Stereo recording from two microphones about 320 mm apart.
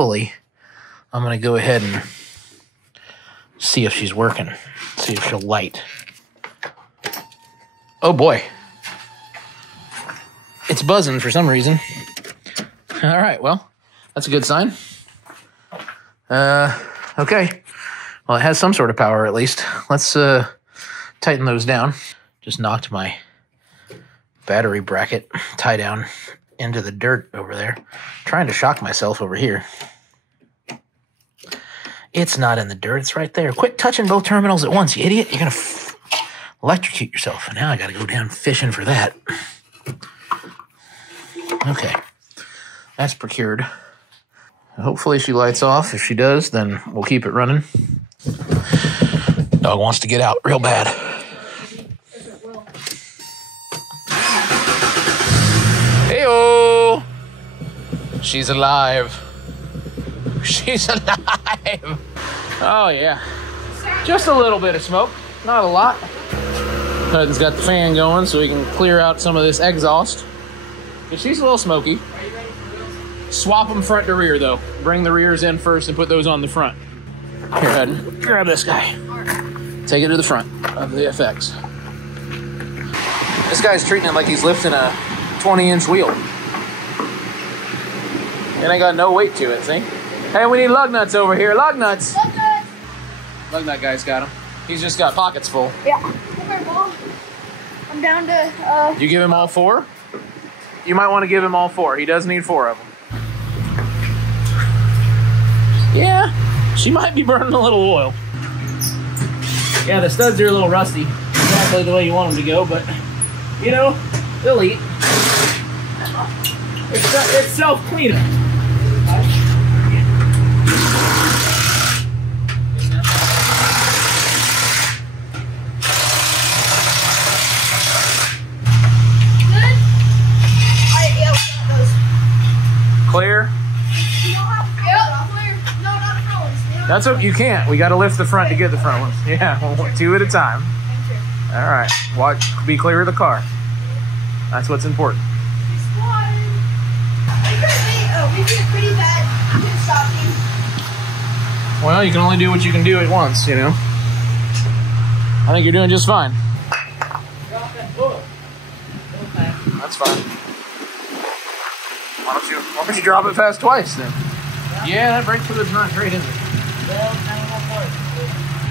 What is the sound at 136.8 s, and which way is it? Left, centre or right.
Speech, centre.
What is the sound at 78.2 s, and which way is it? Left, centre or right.
Speech, centre.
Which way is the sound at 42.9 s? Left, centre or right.
Centre.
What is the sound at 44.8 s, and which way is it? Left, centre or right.
Speech, centre.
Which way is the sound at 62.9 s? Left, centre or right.
Centre.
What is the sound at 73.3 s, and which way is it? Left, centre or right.
Speech, centre.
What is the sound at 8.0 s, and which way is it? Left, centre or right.
Speech, centre.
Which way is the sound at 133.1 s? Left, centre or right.
Centre.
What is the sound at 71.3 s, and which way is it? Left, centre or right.
Speech, centre.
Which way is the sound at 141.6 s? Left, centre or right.
Centre.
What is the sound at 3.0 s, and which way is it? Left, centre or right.
Speech, centre.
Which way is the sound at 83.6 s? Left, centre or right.
Centre.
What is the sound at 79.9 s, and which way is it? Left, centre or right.
Speech, right.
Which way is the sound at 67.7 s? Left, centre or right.
Centre.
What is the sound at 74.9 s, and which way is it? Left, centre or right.
Speech, right.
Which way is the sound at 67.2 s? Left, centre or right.
Right.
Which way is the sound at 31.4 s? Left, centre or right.
Centre.